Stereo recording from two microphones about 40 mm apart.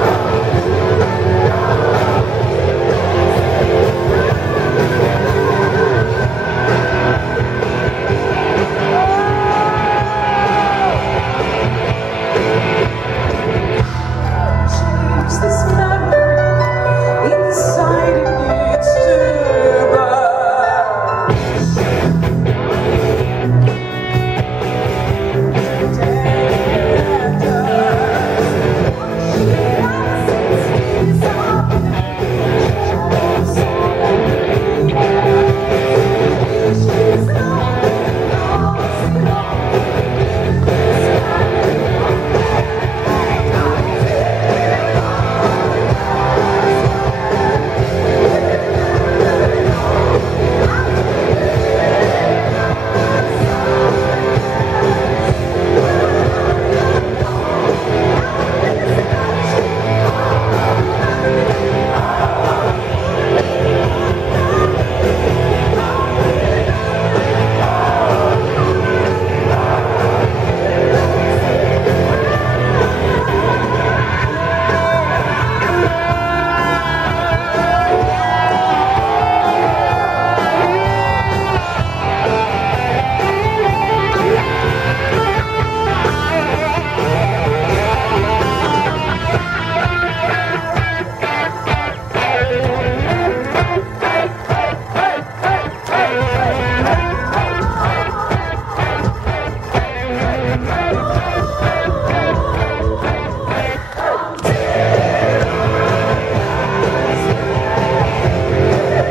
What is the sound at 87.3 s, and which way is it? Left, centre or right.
Music, centre.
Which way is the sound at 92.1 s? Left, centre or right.
Left.